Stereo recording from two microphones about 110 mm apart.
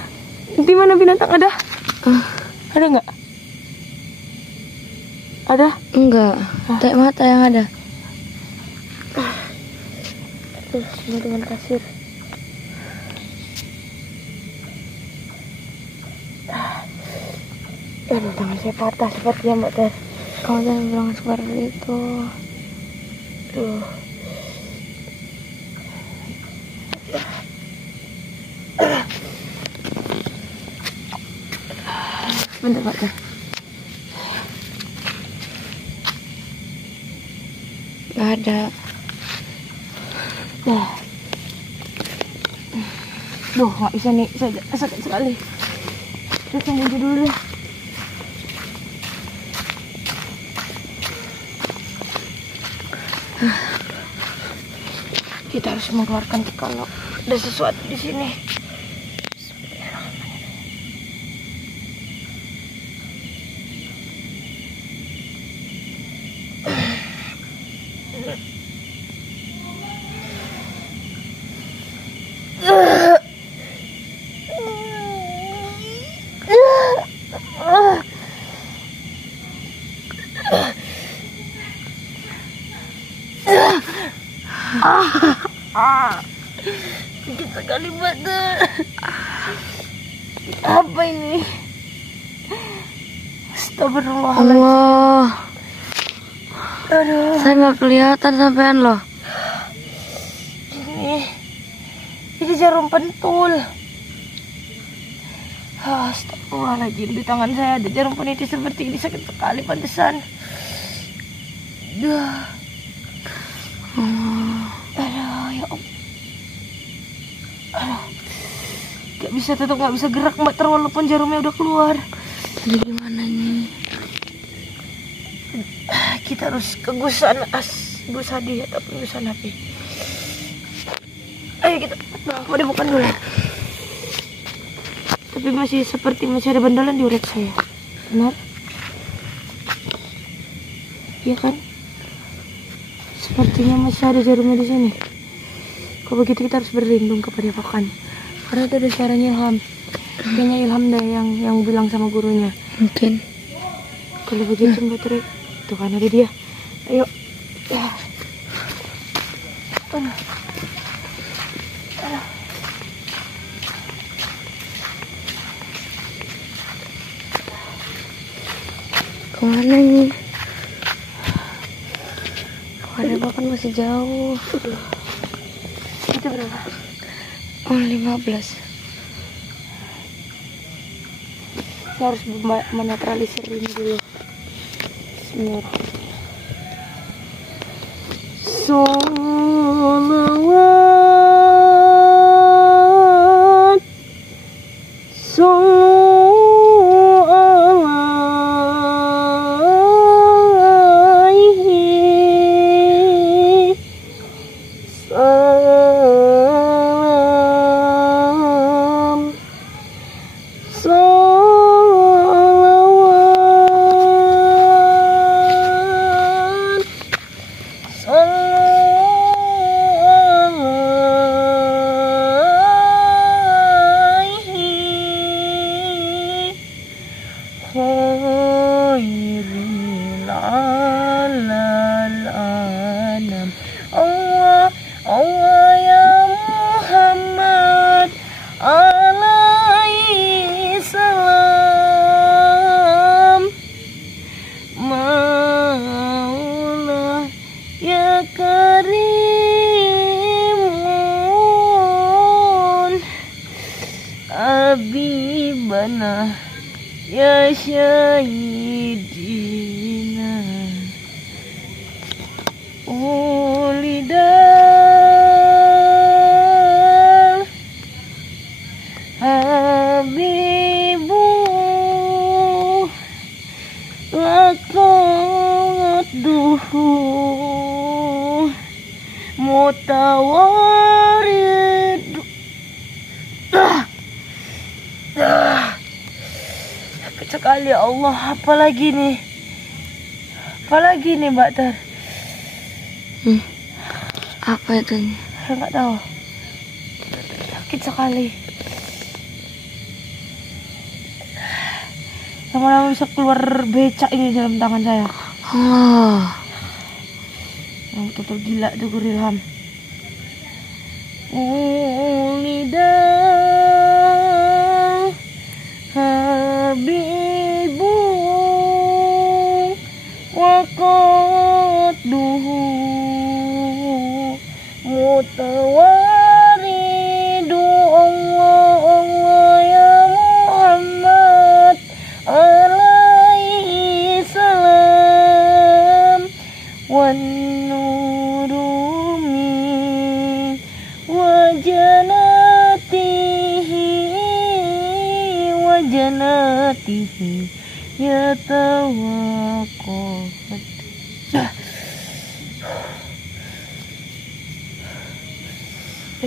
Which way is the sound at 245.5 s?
Centre (ahead or behind).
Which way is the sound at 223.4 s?
25° left (ahead or behind).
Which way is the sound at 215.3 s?
10° left (ahead or behind).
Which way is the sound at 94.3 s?
25° right (ahead or behind).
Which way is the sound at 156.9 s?
15° right (ahead or behind).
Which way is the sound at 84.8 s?
15° left (ahead or behind).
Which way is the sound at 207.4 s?
10° left (ahead or behind).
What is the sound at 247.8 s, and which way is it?
Female singing, 5° right (ahead or behind).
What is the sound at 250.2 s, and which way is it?
Humming, 10° right (ahead or behind).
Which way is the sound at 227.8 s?
15° left (ahead or behind).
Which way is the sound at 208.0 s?
15° left (ahead or behind).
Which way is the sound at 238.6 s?
20° left (ahead or behind).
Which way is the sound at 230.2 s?
15° left (ahead or behind).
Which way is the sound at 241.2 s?
5° left (ahead or behind).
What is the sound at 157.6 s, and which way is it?
Speech, 35° right (ahead or behind).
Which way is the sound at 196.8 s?
15° left (ahead or behind).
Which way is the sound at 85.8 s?
5° left (ahead or behind).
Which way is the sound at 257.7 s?
15° right (ahead or behind).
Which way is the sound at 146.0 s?
25° left (ahead or behind).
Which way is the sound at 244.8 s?
10° right (ahead or behind).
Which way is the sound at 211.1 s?
20° left (ahead or behind).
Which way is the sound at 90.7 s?
15° left (ahead or behind).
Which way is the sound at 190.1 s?
20° left (ahead or behind).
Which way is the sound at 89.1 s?
10° right (ahead or behind).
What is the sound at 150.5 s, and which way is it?
Speech, 25° left (ahead or behind).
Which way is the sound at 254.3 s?
Centre (ahead or behind).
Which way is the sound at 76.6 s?
10° left (ahead or behind).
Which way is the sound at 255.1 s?
10° left (ahead or behind).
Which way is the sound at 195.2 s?
15° left (ahead or behind).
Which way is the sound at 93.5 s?
20° left (ahead or behind).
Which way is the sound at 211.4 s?
5° left (ahead or behind).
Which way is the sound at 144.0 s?
25° left (ahead or behind).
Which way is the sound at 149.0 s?
40° left (ahead or behind).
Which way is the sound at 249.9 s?
25° right (ahead or behind).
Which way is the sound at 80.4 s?
10° left (ahead or behind).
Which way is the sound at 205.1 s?
15° left (ahead or behind).